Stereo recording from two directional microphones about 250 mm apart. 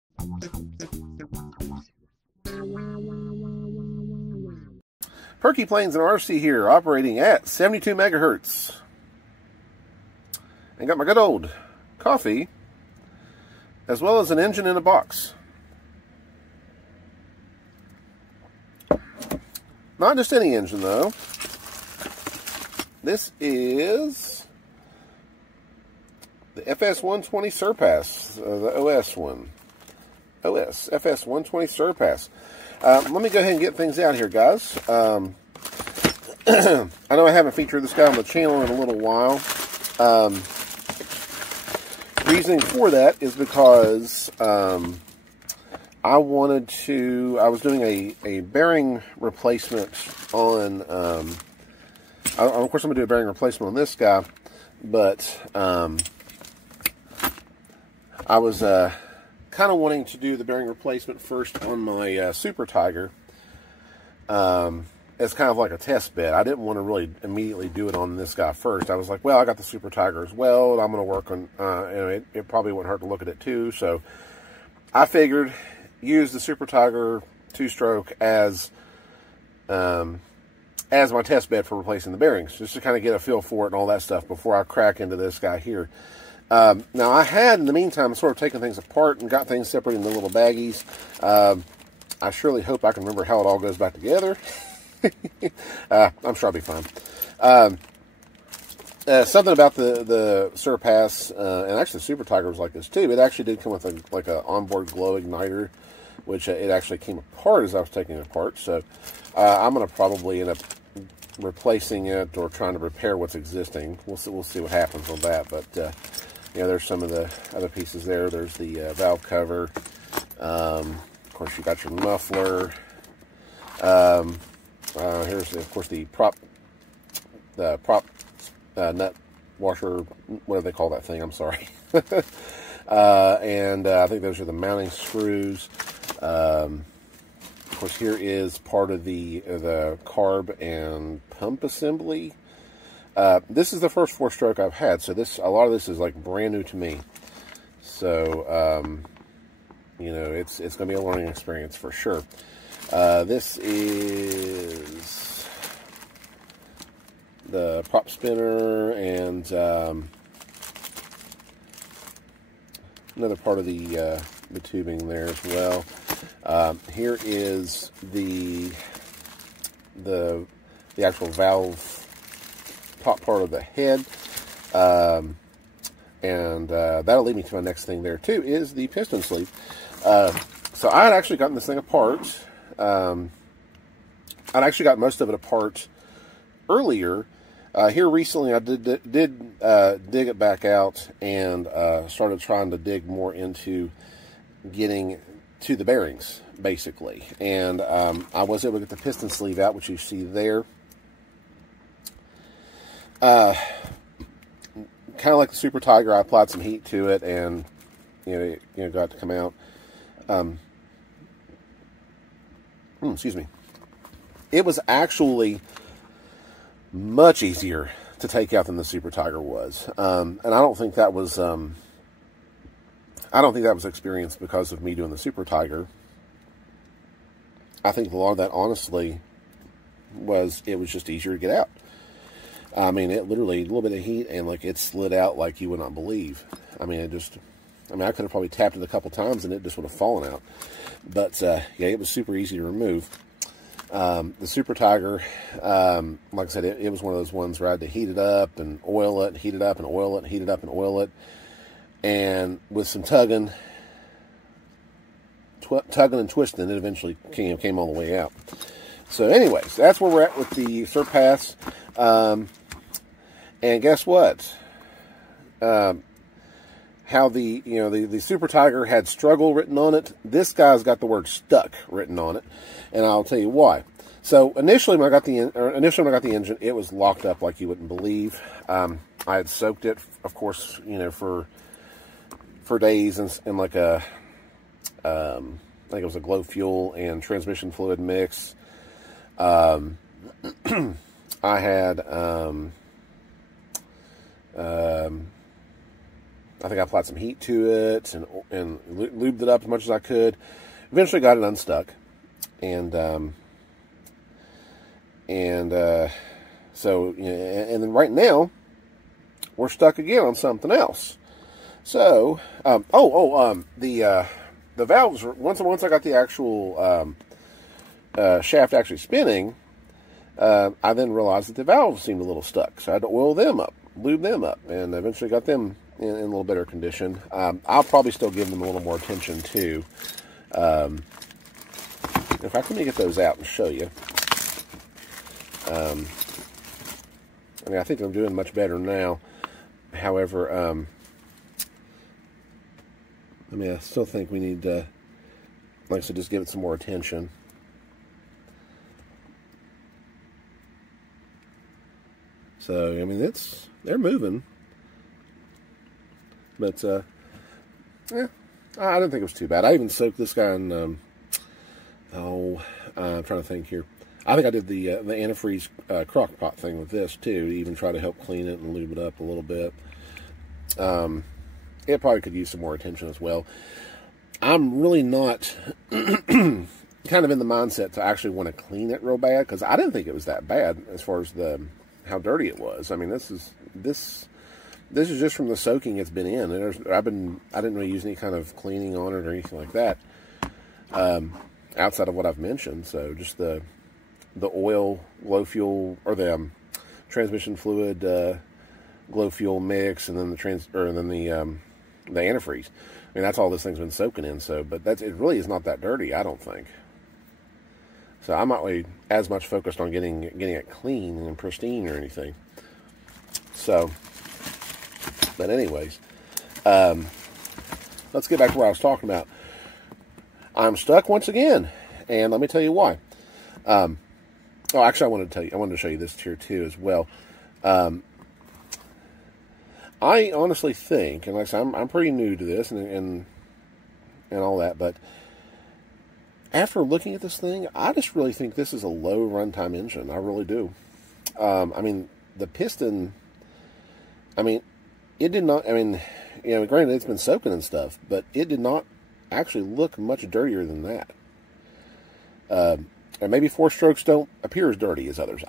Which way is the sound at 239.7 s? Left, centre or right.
Centre.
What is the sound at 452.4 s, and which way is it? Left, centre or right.
Speech, centre.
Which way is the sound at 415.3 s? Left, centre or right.
Centre.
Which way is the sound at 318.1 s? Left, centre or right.
Centre.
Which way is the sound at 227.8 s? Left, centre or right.
Centre.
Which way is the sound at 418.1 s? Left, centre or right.
Centre.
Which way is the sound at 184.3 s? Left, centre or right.
Centre.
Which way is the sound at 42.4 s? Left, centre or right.
Centre.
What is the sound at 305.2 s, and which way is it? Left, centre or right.
Speech, centre.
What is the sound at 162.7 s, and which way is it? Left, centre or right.
Speech, right.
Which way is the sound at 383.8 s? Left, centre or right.
Centre.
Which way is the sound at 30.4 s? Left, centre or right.
Centre.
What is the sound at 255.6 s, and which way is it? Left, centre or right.
Speech, centre.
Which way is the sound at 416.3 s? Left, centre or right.
Centre.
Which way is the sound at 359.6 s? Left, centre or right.
Right.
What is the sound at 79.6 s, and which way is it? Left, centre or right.
Speech, centre.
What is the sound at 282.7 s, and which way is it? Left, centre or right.
Speech, centre.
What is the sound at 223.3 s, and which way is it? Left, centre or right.
Speech, centre.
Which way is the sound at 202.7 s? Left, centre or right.
Right.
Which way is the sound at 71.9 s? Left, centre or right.
Centre.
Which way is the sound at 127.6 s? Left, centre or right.
Centre.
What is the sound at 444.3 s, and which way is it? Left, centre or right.
Speech, centre.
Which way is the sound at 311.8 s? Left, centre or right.
Centre.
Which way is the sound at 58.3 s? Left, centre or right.
Centre.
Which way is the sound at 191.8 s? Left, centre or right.
Right.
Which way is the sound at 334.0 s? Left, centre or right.
Centre.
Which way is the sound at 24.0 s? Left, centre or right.
Centre.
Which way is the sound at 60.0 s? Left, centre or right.
Right.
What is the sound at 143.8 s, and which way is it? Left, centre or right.
Speech, centre.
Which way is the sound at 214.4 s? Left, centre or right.
Centre.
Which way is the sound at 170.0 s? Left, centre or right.
Centre.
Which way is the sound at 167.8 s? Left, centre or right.
Centre.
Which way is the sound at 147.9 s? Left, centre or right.
Centre.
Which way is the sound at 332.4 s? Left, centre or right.
Centre.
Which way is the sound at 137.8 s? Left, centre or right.
Centre.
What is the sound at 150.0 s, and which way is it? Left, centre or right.
Speech, centre.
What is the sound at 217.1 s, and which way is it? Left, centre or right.
Speech, centre.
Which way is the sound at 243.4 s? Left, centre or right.
Centre.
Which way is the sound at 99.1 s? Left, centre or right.
Centre.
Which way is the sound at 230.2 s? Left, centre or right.
Right.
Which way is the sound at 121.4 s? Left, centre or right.
Centre.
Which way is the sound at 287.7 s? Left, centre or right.
Centre.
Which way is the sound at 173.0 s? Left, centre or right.
Centre.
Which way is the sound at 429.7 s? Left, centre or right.
Centre.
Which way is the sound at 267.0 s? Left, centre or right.
Centre.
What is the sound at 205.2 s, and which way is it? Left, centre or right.
Speech, right.